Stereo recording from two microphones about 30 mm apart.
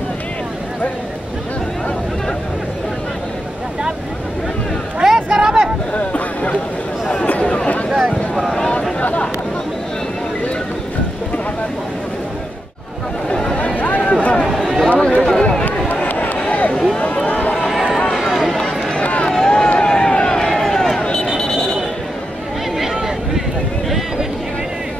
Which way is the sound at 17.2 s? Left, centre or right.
Left.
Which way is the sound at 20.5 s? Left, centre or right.
Centre.